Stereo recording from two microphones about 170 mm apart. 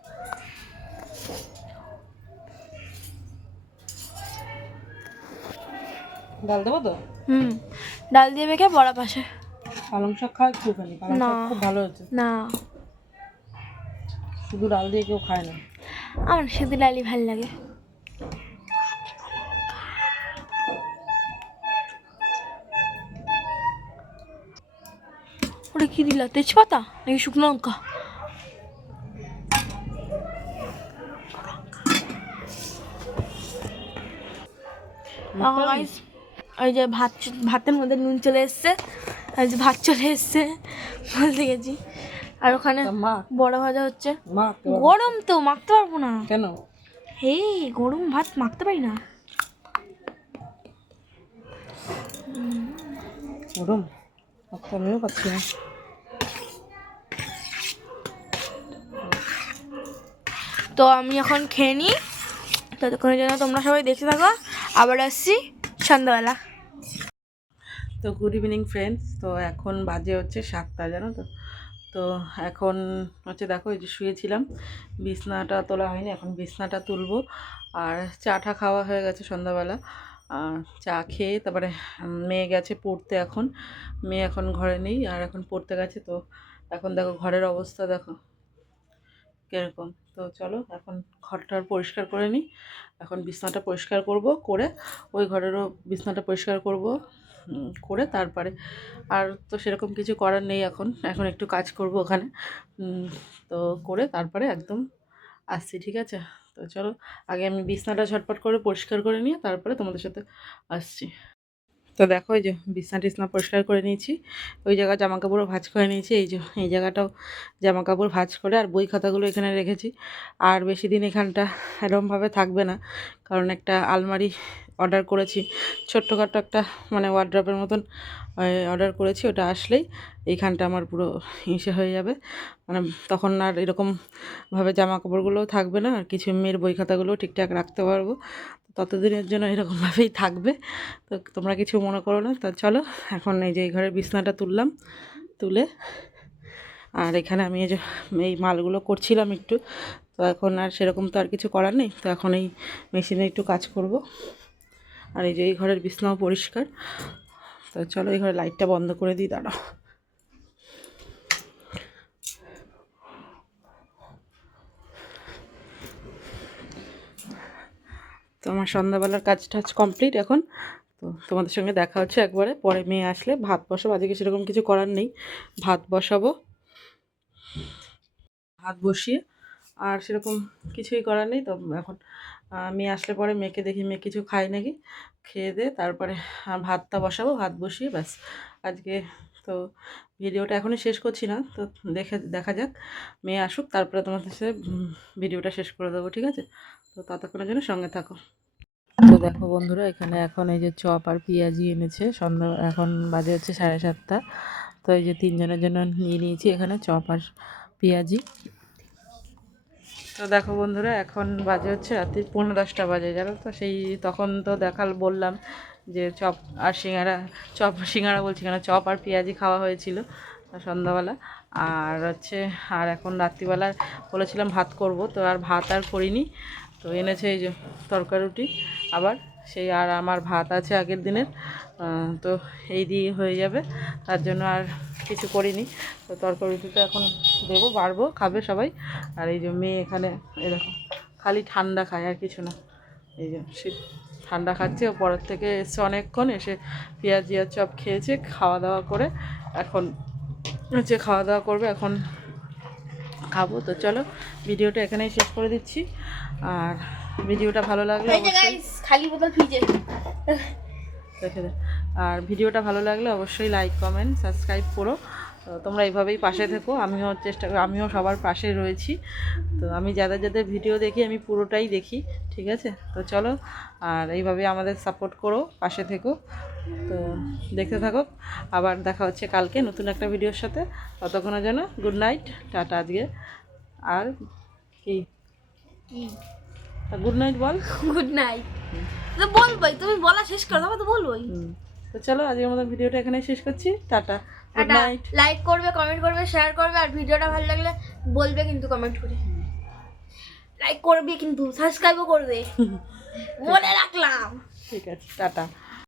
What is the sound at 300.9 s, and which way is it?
A woman's voice, 25° right (ahead or behind).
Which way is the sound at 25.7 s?
5° left (ahead or behind).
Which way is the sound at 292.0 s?
10° left (ahead or behind).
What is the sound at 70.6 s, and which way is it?
Speech, centre (ahead or behind).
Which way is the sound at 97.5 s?
5° left (ahead or behind).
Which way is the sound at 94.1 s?
Centre (ahead or behind).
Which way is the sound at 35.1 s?
15° left (ahead or behind).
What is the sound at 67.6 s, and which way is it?
Speech, centre (ahead or behind).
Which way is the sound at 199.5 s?
60° left (ahead or behind).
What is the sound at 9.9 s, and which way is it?
Speech, 15° left (ahead or behind).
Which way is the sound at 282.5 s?
10° left (ahead or behind).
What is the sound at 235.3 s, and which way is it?
A woman's voice, 5° right (ahead or behind).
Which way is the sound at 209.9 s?
Centre (ahead or behind).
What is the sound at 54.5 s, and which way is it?
Speech, centre (ahead or behind).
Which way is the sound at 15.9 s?
5° left (ahead or behind).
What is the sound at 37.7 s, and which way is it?
A woman's voice, 20° left (ahead or behind).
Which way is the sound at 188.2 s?
Centre (ahead or behind).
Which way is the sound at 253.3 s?
10° right (ahead or behind).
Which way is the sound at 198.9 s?
Centre (ahead or behind).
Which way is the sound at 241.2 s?
10° left (ahead or behind).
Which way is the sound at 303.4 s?
30° right (ahead or behind).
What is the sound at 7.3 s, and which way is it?
A woman's voice, 10° left (ahead or behind).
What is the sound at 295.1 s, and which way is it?
A woman's voice, 25° right (ahead or behind).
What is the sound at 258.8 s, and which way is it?
Speech, 45° right (ahead or behind).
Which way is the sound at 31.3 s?
15° left (ahead or behind).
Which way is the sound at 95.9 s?
25° right (ahead or behind).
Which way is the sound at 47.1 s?
5° right (ahead or behind).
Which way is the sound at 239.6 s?
15° left (ahead or behind).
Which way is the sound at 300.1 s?
25° right (ahead or behind).